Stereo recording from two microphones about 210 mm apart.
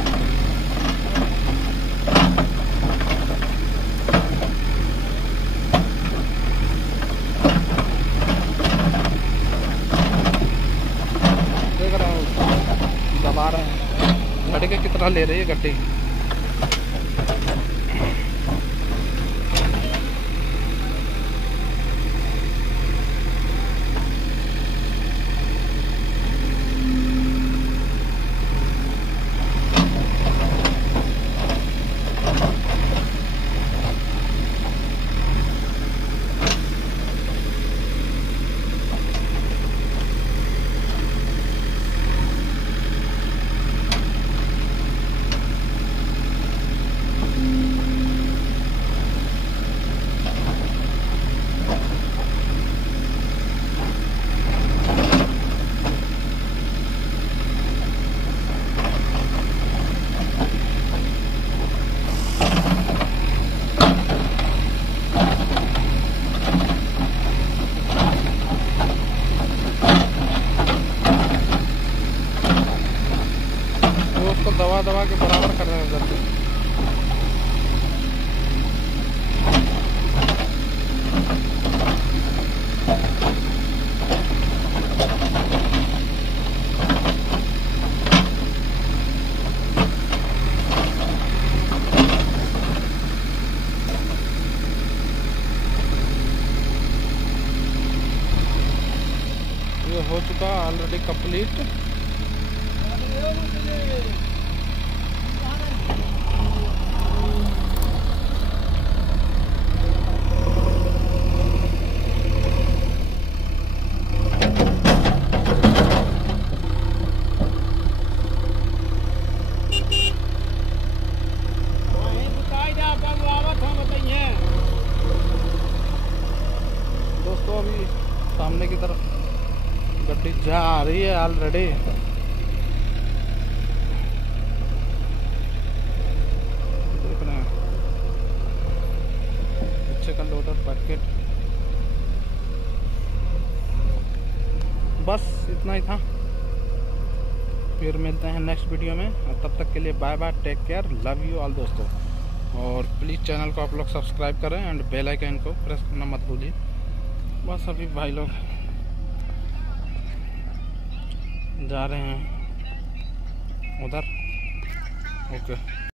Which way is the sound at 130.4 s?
10° left (ahead or behind).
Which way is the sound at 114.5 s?
35° left (ahead or behind).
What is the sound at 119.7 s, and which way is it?
Vehicle, 35° left (ahead or behind).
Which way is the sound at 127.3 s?
15° left (ahead or behind).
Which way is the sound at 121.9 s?
35° left (ahead or behind).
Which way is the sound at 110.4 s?
15° left (ahead or behind).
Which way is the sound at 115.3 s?
20° left (ahead or behind).